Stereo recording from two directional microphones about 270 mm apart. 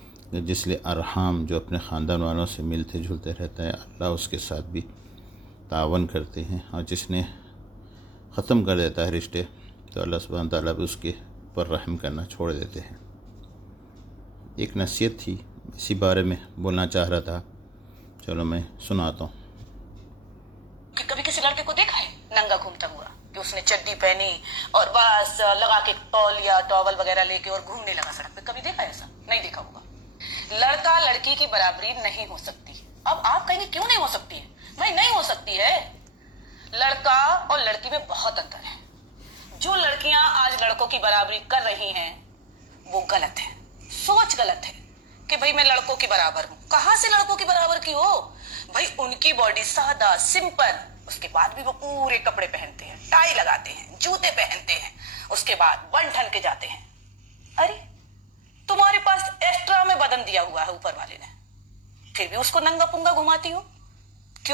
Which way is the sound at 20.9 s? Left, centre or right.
Centre.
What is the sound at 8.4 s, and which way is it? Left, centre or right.
Speech, centre.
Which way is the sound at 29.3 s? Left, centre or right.
Centre.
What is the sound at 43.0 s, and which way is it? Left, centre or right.
A woman's voice, right.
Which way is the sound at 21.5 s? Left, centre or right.
Centre.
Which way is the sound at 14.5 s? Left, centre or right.
Centre.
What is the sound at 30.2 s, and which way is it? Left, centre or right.
A woman's voice, centre.